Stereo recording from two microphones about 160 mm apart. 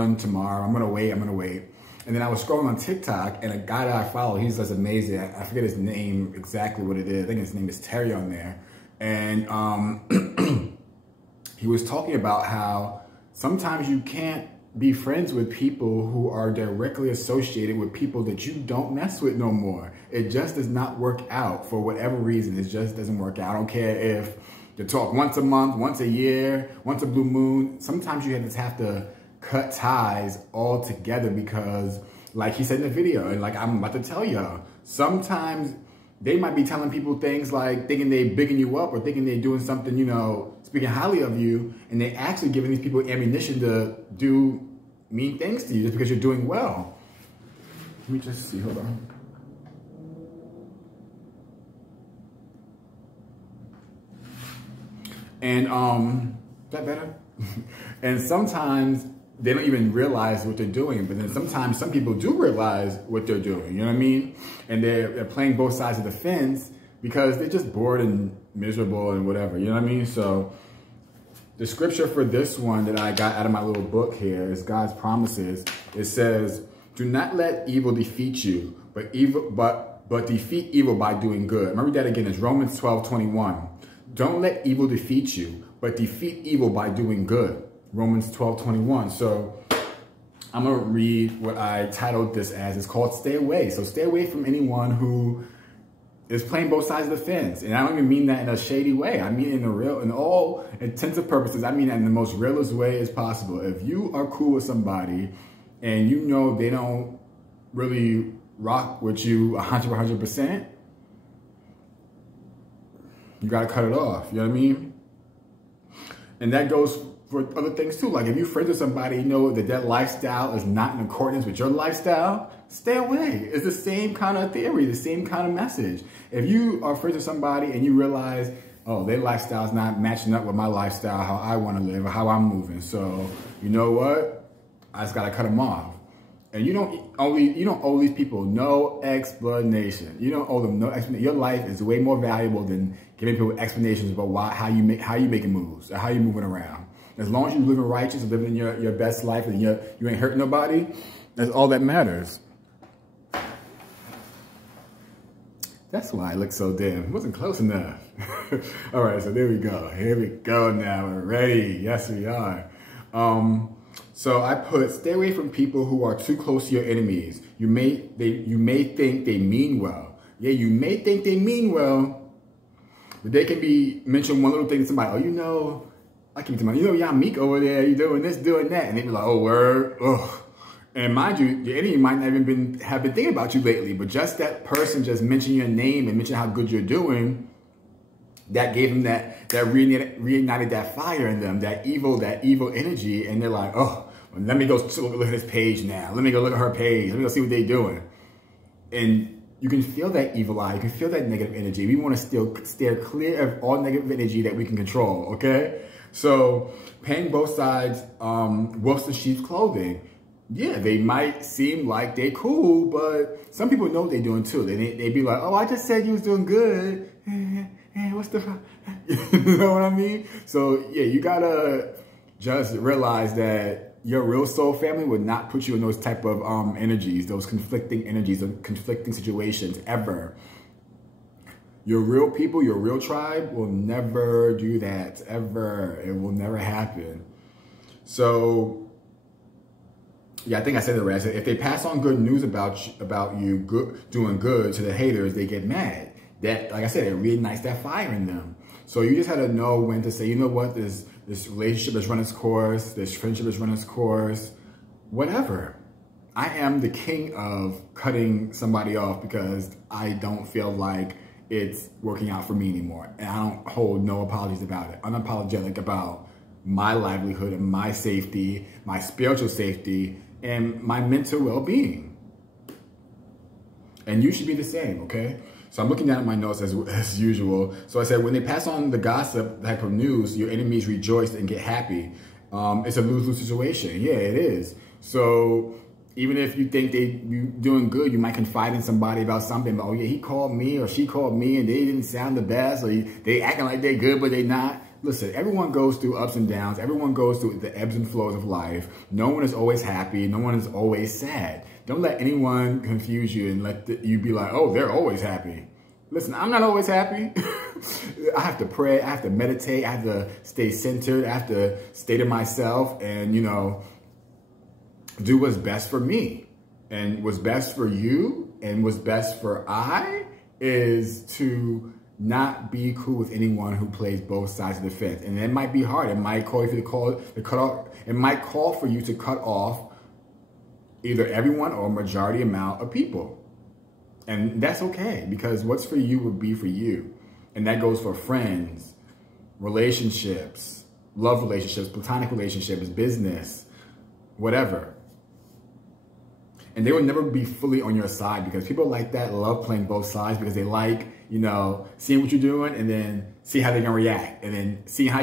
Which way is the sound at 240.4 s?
5° right (ahead or behind).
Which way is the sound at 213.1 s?
15° right (ahead or behind).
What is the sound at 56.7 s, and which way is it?
Speech, 10° right (ahead or behind).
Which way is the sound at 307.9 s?
15° right (ahead or behind).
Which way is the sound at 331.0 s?
15° right (ahead or behind).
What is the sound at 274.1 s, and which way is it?
Speech, 15° right (ahead or behind).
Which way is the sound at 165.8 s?
5° right (ahead or behind).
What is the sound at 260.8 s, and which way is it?
Speech, 10° right (ahead or behind).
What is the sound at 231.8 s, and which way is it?
A man's voice, 15° right (ahead or behind).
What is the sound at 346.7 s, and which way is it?
A man's voice, 10° right (ahead or behind).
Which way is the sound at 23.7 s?
10° right (ahead or behind).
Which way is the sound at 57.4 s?
15° right (ahead or behind).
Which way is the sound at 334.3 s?
15° right (ahead or behind).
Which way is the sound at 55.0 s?
5° right (ahead or behind).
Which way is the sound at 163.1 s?
5° right (ahead or behind).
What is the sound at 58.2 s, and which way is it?
Speech, 15° right (ahead or behind).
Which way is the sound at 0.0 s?
15° right (ahead or behind).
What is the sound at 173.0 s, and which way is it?
A man's voice, 10° right (ahead or behind).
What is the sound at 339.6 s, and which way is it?
A man's voice, 10° right (ahead or behind).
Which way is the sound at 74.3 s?
15° right (ahead or behind).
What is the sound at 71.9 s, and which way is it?
Speech, 10° right (ahead or behind).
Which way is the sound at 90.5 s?
10° right (ahead or behind).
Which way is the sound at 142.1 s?
10° right (ahead or behind).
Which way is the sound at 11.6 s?
10° right (ahead or behind).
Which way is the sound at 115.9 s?
10° right (ahead or behind).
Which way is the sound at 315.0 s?
10° right (ahead or behind).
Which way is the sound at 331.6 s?
10° right (ahead or behind).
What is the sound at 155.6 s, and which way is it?
Speech, 20° right (ahead or behind).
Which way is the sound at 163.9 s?
5° right (ahead or behind).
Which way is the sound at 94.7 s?
15° right (ahead or behind).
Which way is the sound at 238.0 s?
5° right (ahead or behind).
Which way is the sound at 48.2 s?
15° right (ahead or behind).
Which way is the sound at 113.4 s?
10° right (ahead or behind).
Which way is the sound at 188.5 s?
15° right (ahead or behind).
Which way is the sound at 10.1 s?
Centre (ahead or behind).